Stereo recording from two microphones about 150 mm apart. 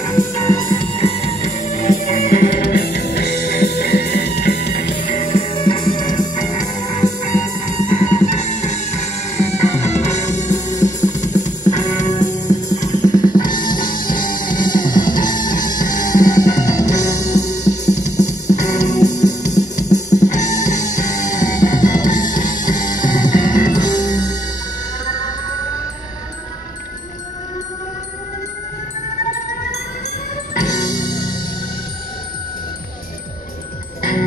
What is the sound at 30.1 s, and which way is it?
Music, 60° left (ahead or behind).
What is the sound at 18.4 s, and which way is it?
Music, 55° left (ahead or behind).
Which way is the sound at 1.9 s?
60° left (ahead or behind).